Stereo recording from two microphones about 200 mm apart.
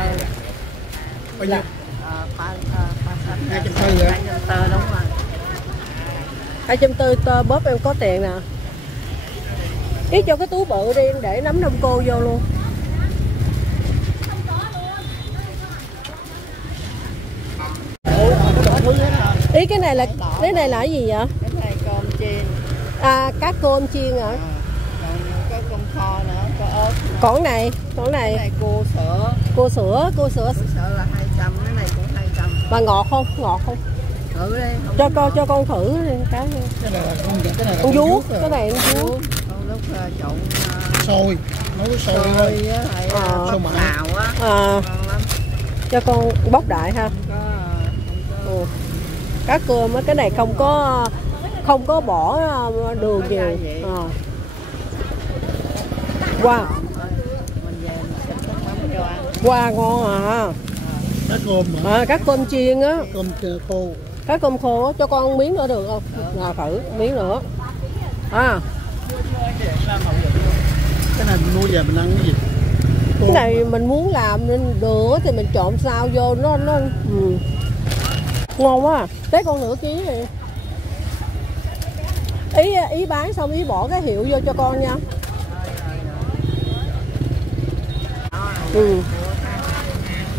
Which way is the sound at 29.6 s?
10° right (ahead or behind).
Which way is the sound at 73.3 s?
5° left (ahead or behind).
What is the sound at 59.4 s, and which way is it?
Speech, 5° right (ahead or behind).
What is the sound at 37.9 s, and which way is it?
Speech, 10° right (ahead or behind).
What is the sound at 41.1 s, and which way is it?
Speech, 55° right (ahead or behind).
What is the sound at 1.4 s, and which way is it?
Speech, 55° left (ahead or behind).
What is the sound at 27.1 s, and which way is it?
Speech, centre (ahead or behind).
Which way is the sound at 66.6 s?
Centre (ahead or behind).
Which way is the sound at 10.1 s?
10° left (ahead or behind).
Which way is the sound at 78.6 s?
Centre (ahead or behind).